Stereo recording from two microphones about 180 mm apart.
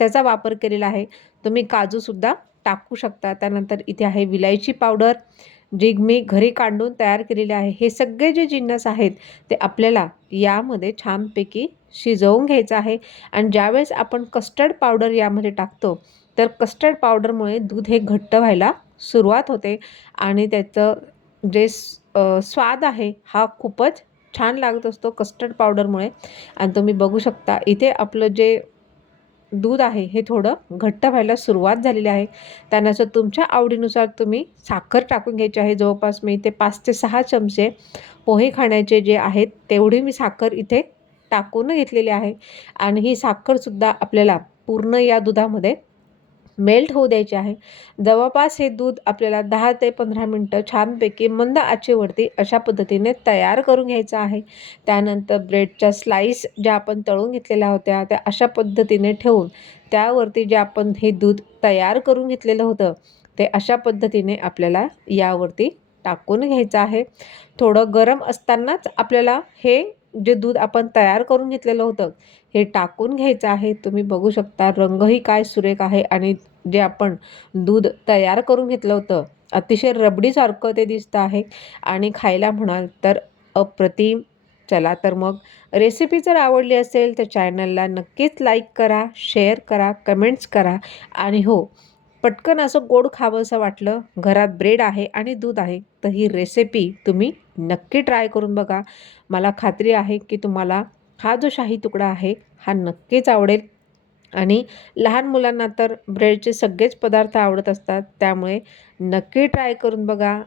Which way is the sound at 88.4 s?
40° left (ahead or behind).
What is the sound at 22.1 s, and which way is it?
Speech, 35° left (ahead or behind).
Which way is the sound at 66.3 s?
35° left (ahead or behind).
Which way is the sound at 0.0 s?
35° left (ahead or behind).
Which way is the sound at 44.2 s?
35° left (ahead or behind).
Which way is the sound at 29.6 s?
35° left (ahead or behind).